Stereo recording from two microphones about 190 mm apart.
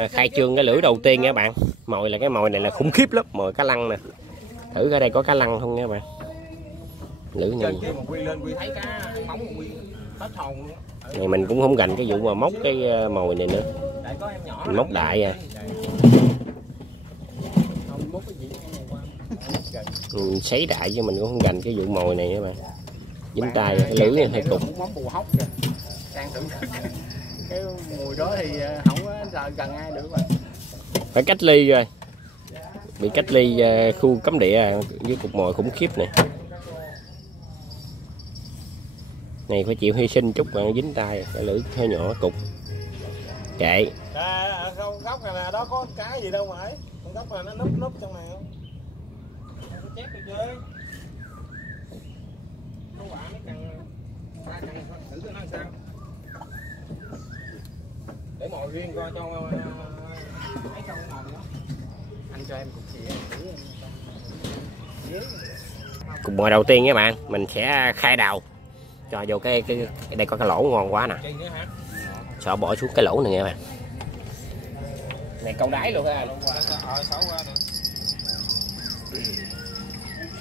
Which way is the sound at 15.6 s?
35° left (ahead or behind).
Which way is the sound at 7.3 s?
30° right (ahead or behind).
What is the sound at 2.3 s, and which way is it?
Speech, 15° right (ahead or behind).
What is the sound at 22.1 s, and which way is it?
Speech, 25° right (ahead or behind).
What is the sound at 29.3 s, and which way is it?
Speech, 5° left (ahead or behind).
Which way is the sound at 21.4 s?
25° right (ahead or behind).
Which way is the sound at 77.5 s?
50° right (ahead or behind).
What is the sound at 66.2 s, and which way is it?
Speech, 5° right (ahead or behind).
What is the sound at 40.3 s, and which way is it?
Speech, 25° right (ahead or behind).